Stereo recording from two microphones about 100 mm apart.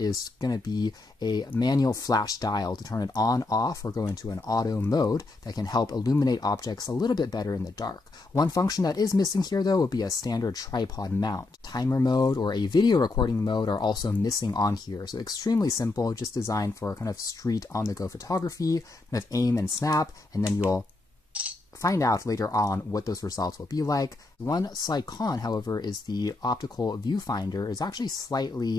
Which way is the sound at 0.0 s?
40° left (ahead or behind).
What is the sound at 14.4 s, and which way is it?
Speech, 40° left (ahead or behind).